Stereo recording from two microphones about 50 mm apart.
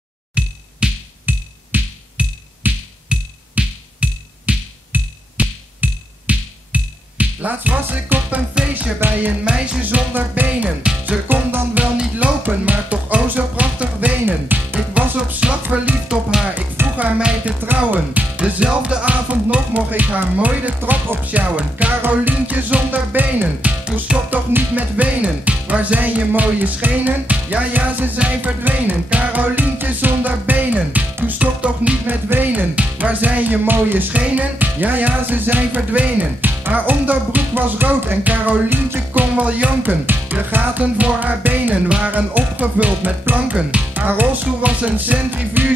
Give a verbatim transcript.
Laatst was ik op een feestje bij een meisje zonder benen. Ze kon dan wel niet lopen, maar toch oh zo prachtig wenen. Ik was op slag verliefd op haar, ik vroeg haar mij te trouwen. Dezelfde avond nog mocht ik haar mooi de trap opsjouwen. Carolientje zonder benen, toen stop toch niet met wenen. Waar zijn je mooie schenen? Ja ja, ze zijn verdwenen. Carolientje zonder benen, toen stop toch niet met wenen. Waar zijn je mooie schenen? Ja ja, ze zijn verdwenen. Haar onderbroek was rood en Carolientje kon wel janken. De gaten voor haar benen waren opgevuld met planken. Haar rolstoel was een centrifuge.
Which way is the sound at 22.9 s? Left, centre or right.
Right.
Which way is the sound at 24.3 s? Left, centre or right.
Right.